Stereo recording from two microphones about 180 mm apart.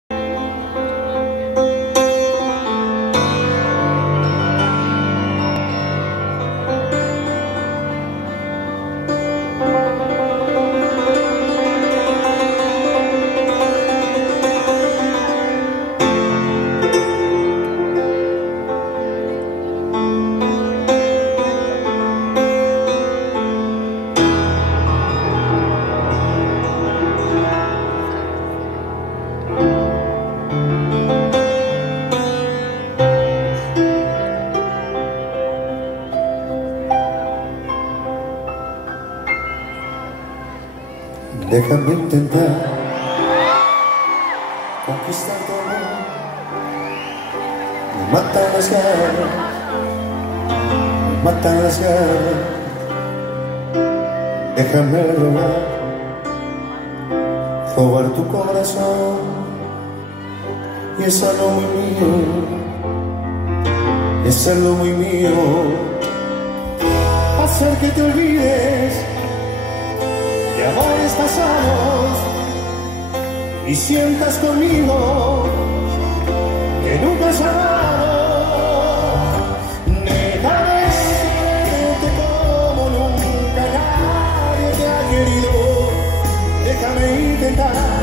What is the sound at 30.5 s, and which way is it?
Music, 40° right (ahead or behind).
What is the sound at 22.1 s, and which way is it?
Music, 40° right (ahead or behind).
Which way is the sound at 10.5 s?
35° right (ahead or behind).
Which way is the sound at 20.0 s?
40° right (ahead or behind).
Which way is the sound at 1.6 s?
40° right (ahead or behind).